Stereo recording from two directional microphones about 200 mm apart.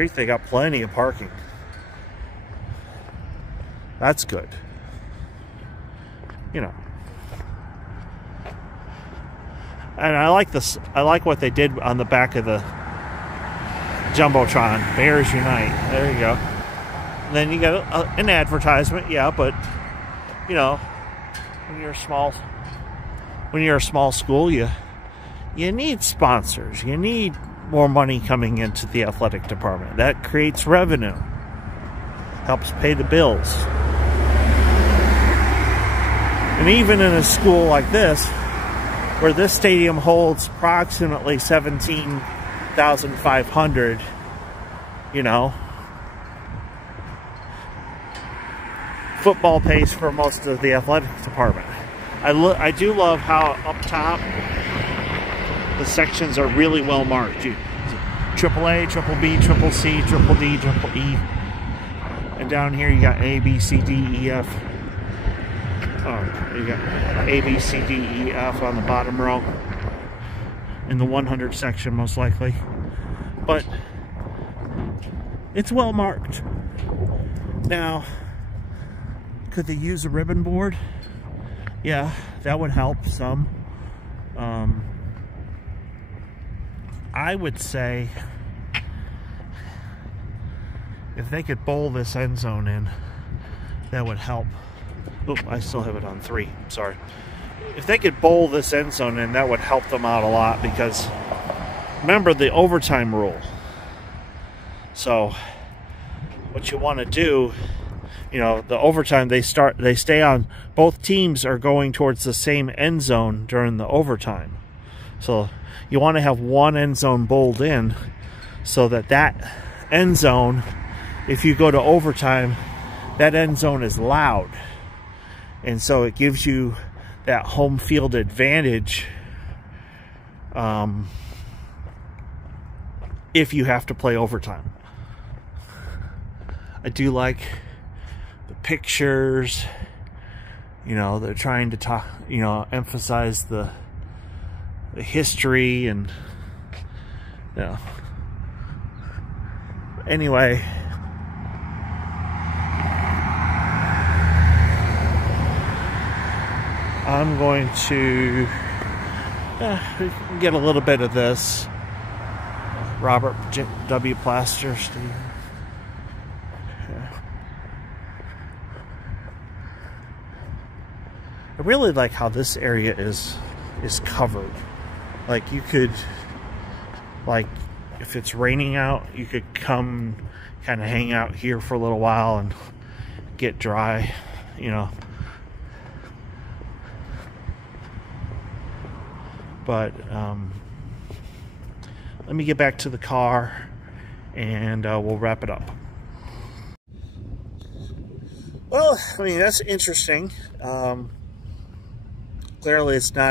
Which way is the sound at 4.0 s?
15° left (ahead or behind).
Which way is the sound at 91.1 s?
5° right (ahead or behind).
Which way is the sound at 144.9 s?
5° left (ahead or behind).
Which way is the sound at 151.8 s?
30° left (ahead or behind).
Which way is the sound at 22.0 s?
10° right (ahead or behind).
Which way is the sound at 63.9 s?
5° right (ahead or behind).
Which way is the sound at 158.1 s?
5° left (ahead or behind).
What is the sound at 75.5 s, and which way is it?
Speech, 5° left (ahead or behind).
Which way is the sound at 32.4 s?
15° left (ahead or behind).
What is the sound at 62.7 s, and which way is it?
Speech, 45° right (ahead or behind).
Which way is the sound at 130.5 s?
Centre (ahead or behind).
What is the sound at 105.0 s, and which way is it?
Speech, 5° left (ahead or behind).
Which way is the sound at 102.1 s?
Centre (ahead or behind).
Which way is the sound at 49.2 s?
5° right (ahead or behind).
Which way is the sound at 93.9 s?
Centre (ahead or behind).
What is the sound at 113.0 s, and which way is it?
Speech, 5° left (ahead or behind).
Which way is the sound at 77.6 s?
10° left (ahead or behind).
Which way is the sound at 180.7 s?
Centre (ahead or behind).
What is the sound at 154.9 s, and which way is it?
Vehicle, 50° left (ahead or behind).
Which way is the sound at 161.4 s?
10° right (ahead or behind).